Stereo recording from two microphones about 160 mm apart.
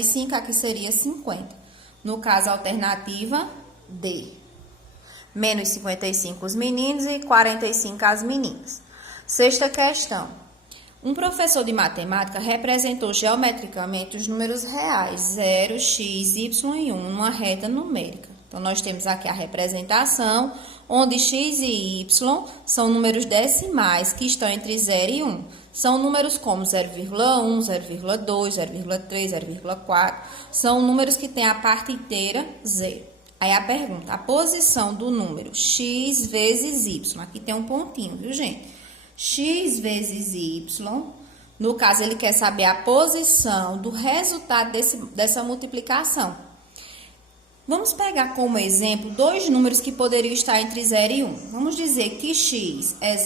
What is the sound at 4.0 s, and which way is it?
A woman's voice, 25° right (ahead or behind).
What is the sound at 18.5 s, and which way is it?
A woman's voice, 35° right (ahead or behind).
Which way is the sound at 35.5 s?
35° right (ahead or behind).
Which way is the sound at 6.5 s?
45° right (ahead or behind).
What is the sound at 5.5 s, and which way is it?
A woman's voice, 25° right (ahead or behind).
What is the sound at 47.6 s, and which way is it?
A woman's voice, 40° right (ahead or behind).